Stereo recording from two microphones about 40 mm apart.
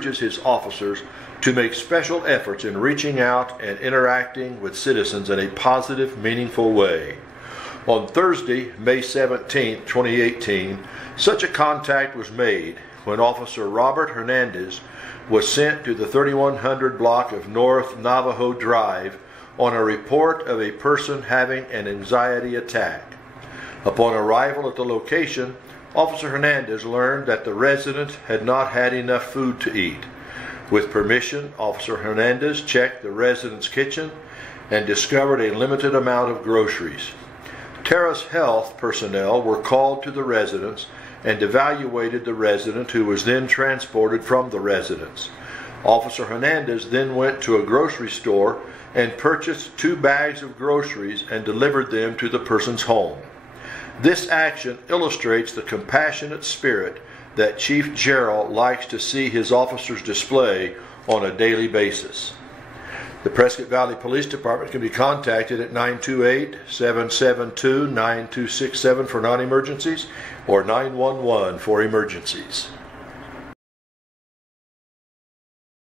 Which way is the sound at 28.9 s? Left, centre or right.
Centre.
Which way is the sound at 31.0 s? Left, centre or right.
Left.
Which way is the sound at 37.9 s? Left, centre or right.
Left.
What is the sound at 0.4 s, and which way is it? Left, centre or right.
A man's voice, centre.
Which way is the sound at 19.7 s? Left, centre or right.
Centre.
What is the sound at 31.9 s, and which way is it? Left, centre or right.
Speech, centre.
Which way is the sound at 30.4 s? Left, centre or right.
Left.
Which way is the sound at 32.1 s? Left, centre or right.
Left.